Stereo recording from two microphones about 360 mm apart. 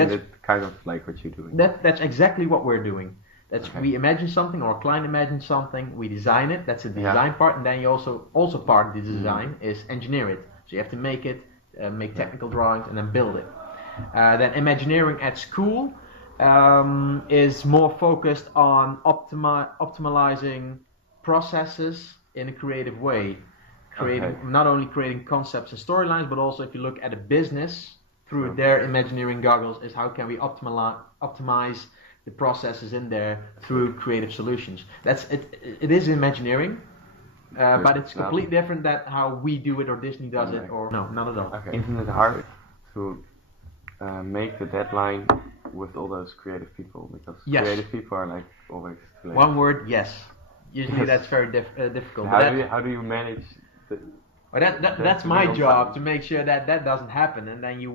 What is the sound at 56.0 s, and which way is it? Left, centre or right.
Speech, left.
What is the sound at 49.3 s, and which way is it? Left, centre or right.
Speech, left.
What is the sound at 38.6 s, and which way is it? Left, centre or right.
Speech, left.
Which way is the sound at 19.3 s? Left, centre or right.
Left.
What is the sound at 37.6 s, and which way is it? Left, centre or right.
Speech, left.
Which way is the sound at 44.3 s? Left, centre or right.
Centre.